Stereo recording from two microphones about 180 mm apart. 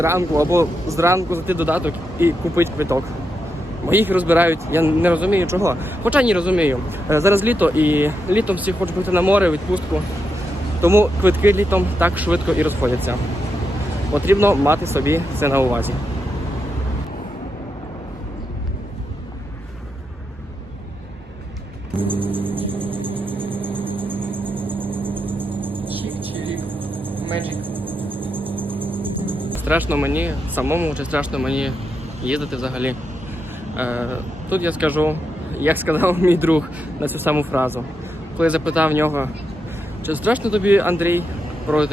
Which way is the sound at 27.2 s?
30° right (ahead or behind).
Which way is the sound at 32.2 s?
5° right (ahead or behind).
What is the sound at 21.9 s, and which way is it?
Speech, 10° right (ahead or behind).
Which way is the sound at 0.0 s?
15° right (ahead or behind).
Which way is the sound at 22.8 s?
10° right (ahead or behind).